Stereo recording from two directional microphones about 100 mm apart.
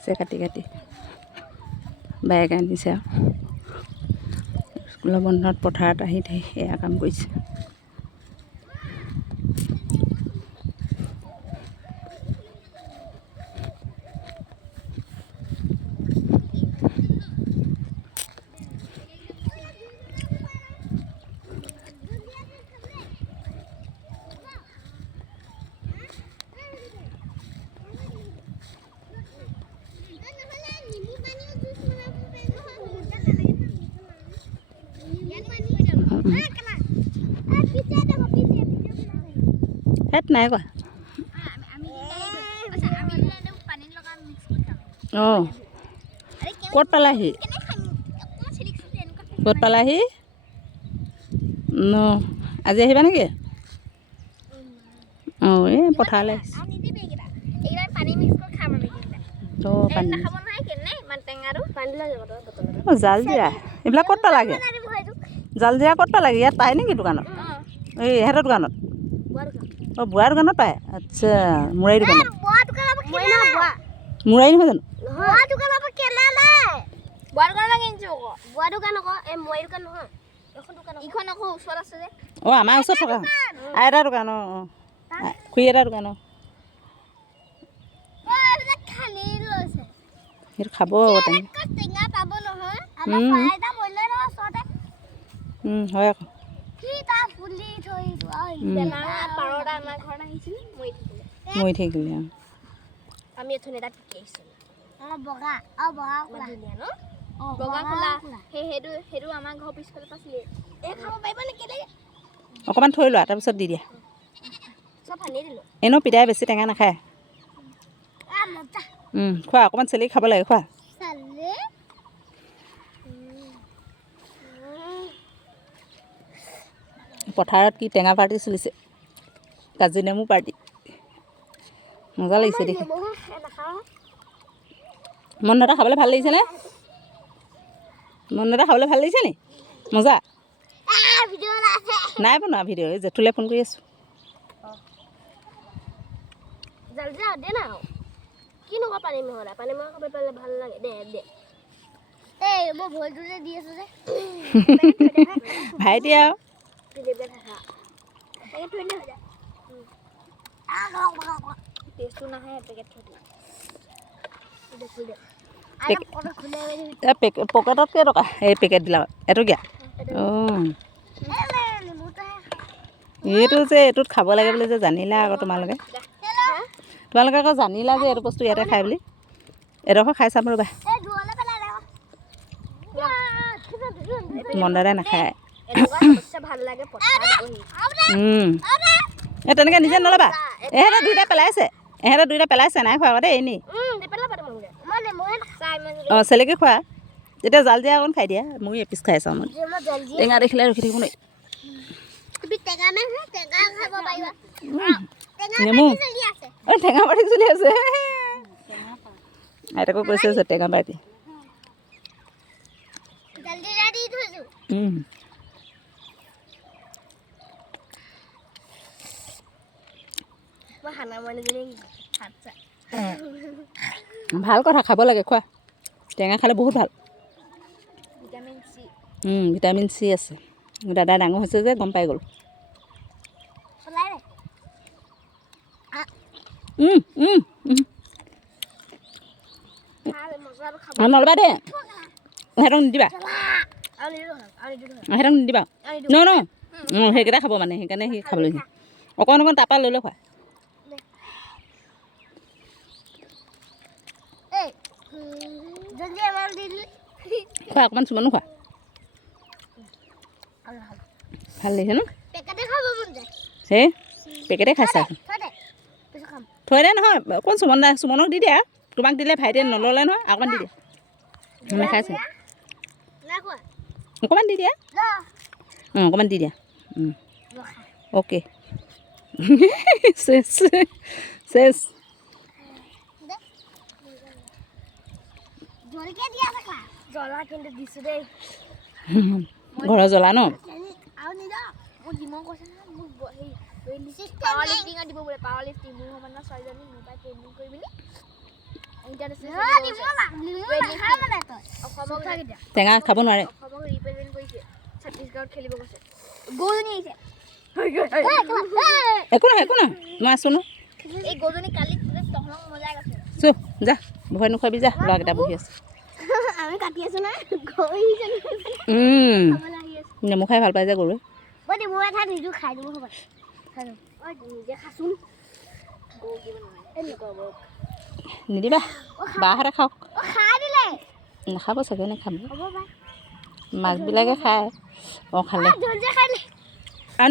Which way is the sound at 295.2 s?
25° left (ahead or behind).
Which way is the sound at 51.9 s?
75° left (ahead or behind).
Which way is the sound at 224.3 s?
20° left (ahead or behind).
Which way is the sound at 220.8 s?
5° left (ahead or behind).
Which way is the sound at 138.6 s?
90° left.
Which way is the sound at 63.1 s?
Centre (ahead or behind).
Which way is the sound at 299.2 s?
5° left (ahead or behind).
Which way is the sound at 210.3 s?
35° left (ahead or behind).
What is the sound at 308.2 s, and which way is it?
A child's voice, 40° left (ahead or behind).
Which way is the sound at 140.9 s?
40° left (ahead or behind).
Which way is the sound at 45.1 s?
25° left (ahead or behind).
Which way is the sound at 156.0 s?
90° left.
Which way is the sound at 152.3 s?
5° left (ahead or behind).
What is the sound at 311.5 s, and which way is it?
Speech, 35° right (ahead or behind).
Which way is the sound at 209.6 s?
10° left (ahead or behind).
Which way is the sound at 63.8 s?
20° left (ahead or behind).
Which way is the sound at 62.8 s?
25° left (ahead or behind).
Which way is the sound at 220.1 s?
70° left (ahead or behind).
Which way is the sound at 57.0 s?
30° left (ahead or behind).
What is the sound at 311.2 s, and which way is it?
Speech, 50° right (ahead or behind).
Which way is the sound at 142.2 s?
90° left.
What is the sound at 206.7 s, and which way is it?
Speech, 55° left (ahead or behind).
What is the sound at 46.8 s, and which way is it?
Speech, 85° left.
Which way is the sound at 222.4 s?
15° left (ahead or behind).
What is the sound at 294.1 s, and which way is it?
A child's voice, 45° left (ahead or behind).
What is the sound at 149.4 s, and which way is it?
A child's voice, 30° left (ahead or behind).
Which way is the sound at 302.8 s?
85° left.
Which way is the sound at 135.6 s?
60° left (ahead or behind).